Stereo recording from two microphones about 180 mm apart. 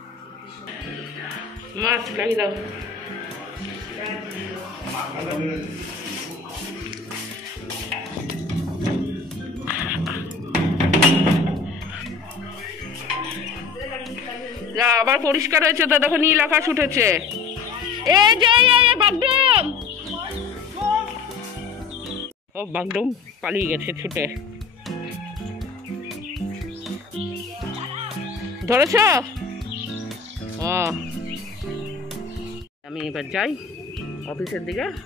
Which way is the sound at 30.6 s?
15° right (ahead or behind).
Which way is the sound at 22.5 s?
5° right (ahead or behind).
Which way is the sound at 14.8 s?
15° right (ahead or behind).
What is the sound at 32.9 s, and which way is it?
Speech, centre (ahead or behind).